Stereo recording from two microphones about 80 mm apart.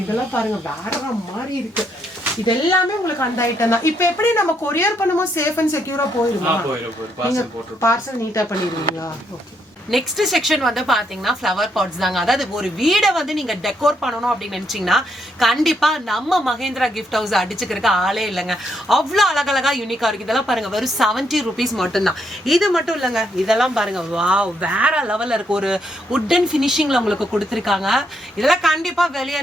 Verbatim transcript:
இதெல்லாம் பாருங்க வேற மாதிரி இருக்கு. இது எல்லாமே உங்களுக்கு அந்த ஐட்டம் தான். இப்போ எப்படி நம்ம கொரியர் பண்ணும்போது சேஃப் அண்ட் செக்யூரா போயிருமா? நீங்க பார்சல் நீட்டா பண்ணிடுவீங்களா? ஓகே. நெக்ஸ்ட் செக்ஷன் வந்து பாத்தீங்கன்னா ஃப்ளவர் பாட்ஸ் தாங்க. அதாவது ஒரு வீடை வந்து நீங்க டெக்கோர் பண்ணணும் அப்படின்னு நினைச்சீங்கன்னா கண்டிப்பா நம்ம மகேந்திரா கிஃப்ட் ஹவுஸ் அடிச்சுக்கிறதுக்கு ஆளே இல்லைங்க. அவ்வளோ அழகழகா யூனிக்கா இருக்கு. இதெல்லாம் பாருங்க வெறும் செவன்டி ருபீஸ் மட்டும்தான். இது மட்டும் இல்லைங்க, இதெல்லாம் பாருங்க வாவ் வேற லெவல்ல இருக்கு. ஒரு உட்டன் ஃபினிஷிங்ல உங்களுக்கு கொடுத்துருக்காங்க. இதெல்லாம் கண்டிப்பா வெளியே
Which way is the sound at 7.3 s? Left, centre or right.
Left.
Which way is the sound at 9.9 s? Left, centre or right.
Centre.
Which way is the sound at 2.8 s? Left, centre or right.
Left.